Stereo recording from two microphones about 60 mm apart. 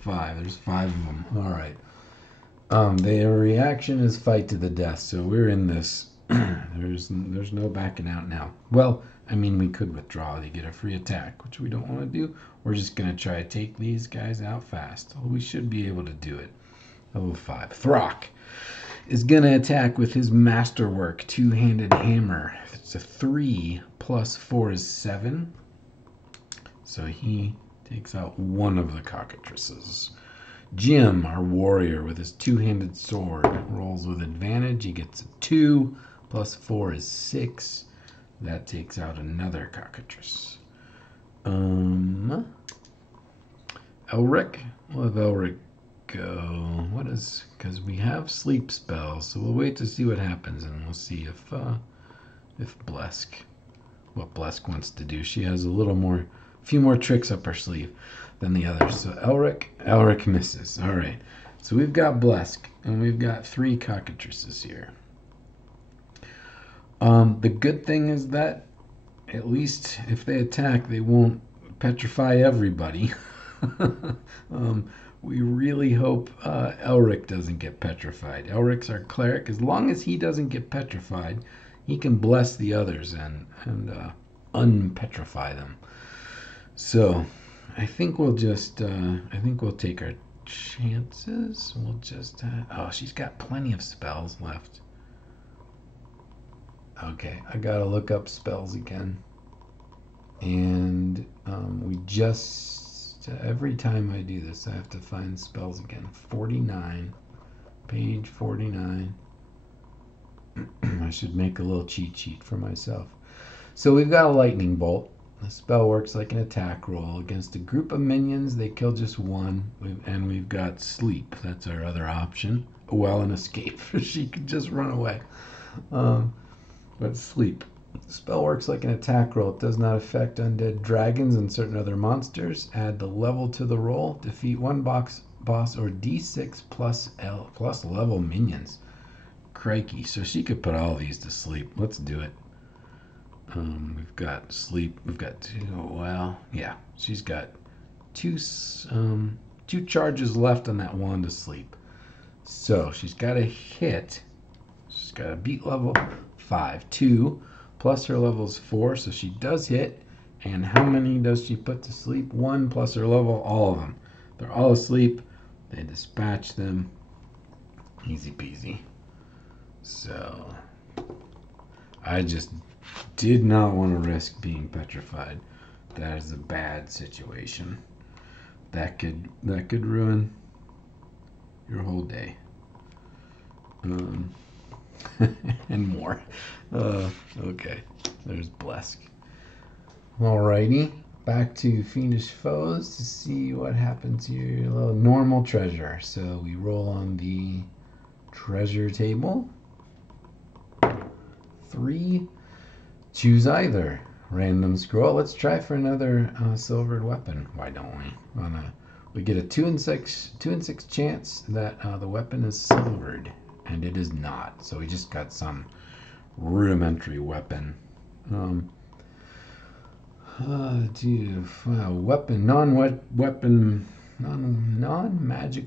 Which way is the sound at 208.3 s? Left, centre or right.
Left.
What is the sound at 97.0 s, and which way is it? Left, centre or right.
Speech, left.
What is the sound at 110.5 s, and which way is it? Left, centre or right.
Speech, left.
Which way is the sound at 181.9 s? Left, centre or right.
Left.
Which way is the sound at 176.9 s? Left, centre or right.
Left.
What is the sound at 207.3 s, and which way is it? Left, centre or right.
Speech, left.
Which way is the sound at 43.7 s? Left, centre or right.
Left.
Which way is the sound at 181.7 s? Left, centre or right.
Left.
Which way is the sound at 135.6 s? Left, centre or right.
Left.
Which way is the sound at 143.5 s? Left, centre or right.
Centre.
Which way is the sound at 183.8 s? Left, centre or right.
Left.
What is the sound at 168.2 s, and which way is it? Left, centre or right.
Speech, left.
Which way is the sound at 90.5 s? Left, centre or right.
Centre.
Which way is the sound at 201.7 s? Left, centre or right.
Left.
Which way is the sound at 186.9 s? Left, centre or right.
Centre.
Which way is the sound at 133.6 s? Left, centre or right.
Left.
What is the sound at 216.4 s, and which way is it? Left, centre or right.
Speech, left.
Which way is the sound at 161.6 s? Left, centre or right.
Left.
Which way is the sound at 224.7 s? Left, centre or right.
Left.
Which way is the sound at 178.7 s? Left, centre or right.
Left.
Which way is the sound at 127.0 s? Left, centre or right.
Left.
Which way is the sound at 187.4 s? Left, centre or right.
Centre.